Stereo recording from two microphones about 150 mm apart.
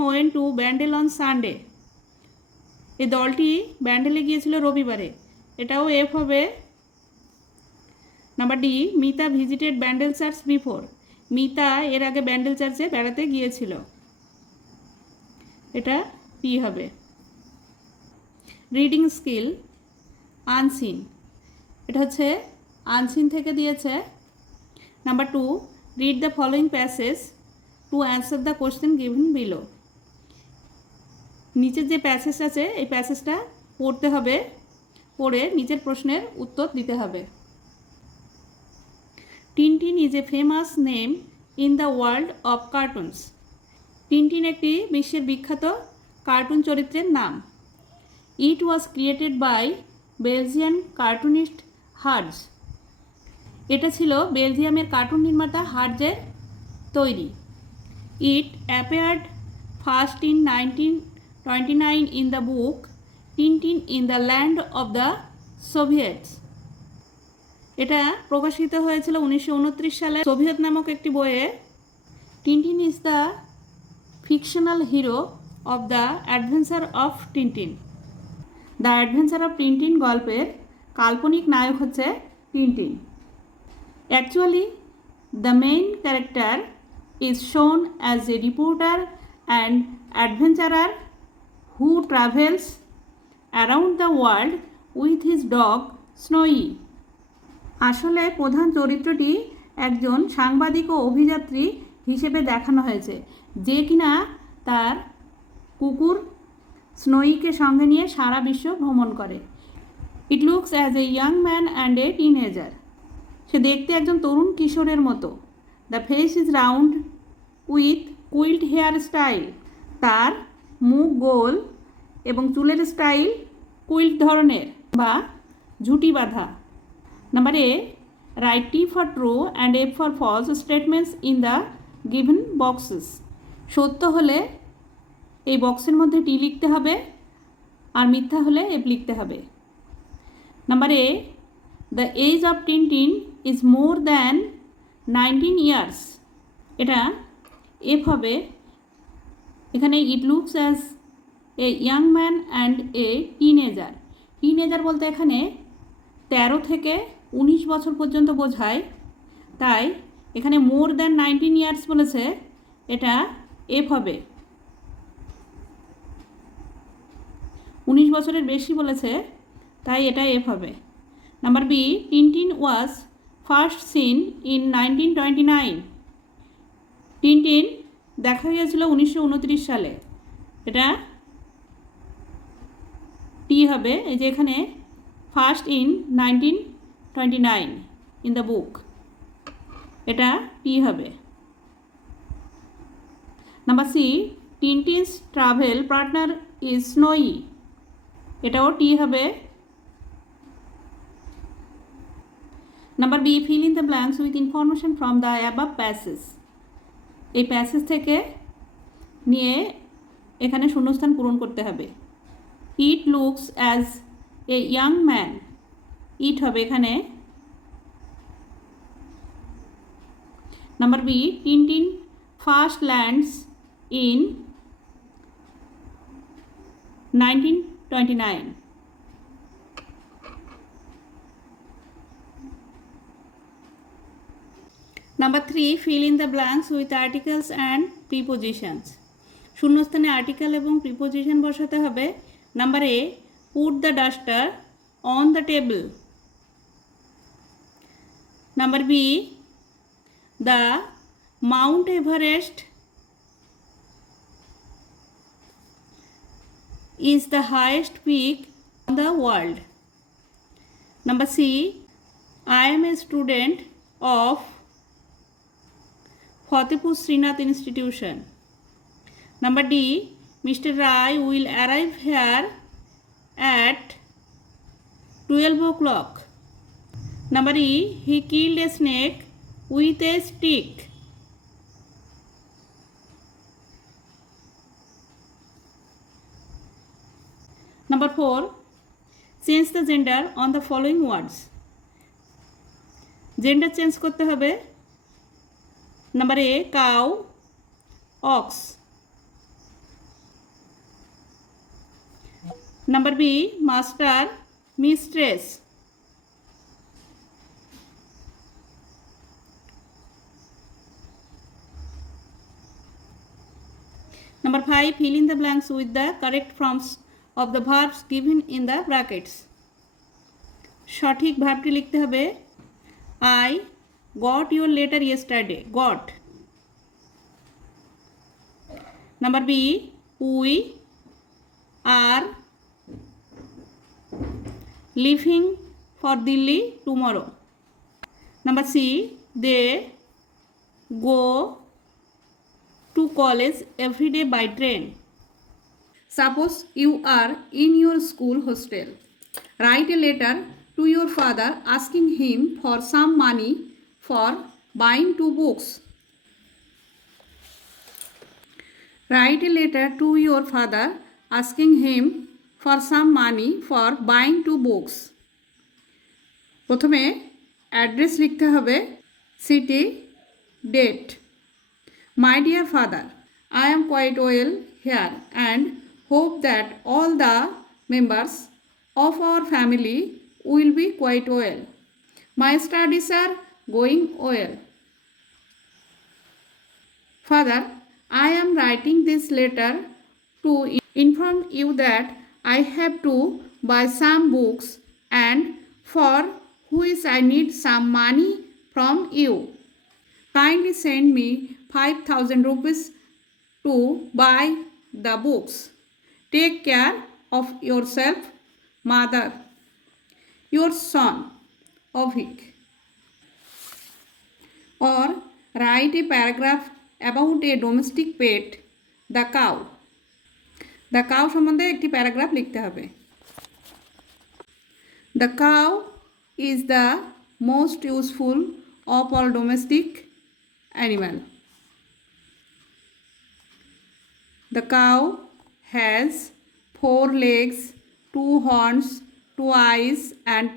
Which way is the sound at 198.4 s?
35° left (ahead or behind).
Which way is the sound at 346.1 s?
90° left.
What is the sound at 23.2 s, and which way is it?
A woman's voice, 30° left (ahead or behind).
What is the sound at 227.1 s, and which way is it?
A woman's voice, 40° left (ahead or behind).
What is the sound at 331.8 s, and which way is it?
A woman's voice, 45° left (ahead or behind).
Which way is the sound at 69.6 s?
45° left (ahead or behind).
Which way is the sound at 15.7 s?
40° left (ahead or behind).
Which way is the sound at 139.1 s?
35° left (ahead or behind).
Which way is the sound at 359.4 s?
90° left.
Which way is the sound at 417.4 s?
80° left.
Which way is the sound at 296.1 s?
45° left (ahead or behind).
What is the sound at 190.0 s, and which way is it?
A woman's voice, 35° left (ahead or behind).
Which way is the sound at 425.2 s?
90° left.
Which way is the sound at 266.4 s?
50° left (ahead or behind).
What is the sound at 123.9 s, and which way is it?
A woman's voice, 35° left (ahead or behind).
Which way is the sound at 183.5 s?
40° left (ahead or behind).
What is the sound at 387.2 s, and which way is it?
Speech, 90° left.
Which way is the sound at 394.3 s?
90° left.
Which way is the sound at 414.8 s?
80° left.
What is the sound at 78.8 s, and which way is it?
A woman's voice, 30° left (ahead or behind).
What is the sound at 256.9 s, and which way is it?
A woman's voice, 50° left (ahead or behind).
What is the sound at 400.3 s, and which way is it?
A woman's voice, 90° left.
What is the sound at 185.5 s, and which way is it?
A woman's voice, 35° left (ahead or behind).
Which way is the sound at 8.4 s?
45° left (ahead or behind).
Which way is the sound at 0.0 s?
45° left (ahead or behind).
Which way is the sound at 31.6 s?
40° left (ahead or behind).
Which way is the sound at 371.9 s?
90° left.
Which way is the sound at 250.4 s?
50° left (ahead or behind).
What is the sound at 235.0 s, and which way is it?
A woman's voice, 50° left (ahead or behind).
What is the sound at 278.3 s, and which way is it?
A woman's voice, 50° left (ahead or behind).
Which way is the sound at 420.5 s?
85° left.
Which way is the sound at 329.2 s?
50° left (ahead or behind).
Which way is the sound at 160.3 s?
35° left (ahead or behind).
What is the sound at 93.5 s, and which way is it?
A woman's voice, 30° left (ahead or behind).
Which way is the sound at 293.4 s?
45° left (ahead or behind).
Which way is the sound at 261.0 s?
50° left (ahead or behind).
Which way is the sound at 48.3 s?
35° left (ahead or behind).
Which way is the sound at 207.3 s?
30° left (ahead or behind).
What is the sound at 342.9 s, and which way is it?
A woman's voice, 45° left (ahead or behind).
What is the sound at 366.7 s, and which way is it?
A woman's voice, 90° left.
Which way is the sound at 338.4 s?
50° left (ahead or behind).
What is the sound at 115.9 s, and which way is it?
A woman's voice, 25° left (ahead or behind).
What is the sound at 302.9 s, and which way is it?
A woman's voice, 45° left (ahead or behind).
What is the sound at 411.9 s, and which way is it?
Speech, 75° left (ahead or behind).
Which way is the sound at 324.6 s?
50° left (ahead or behind).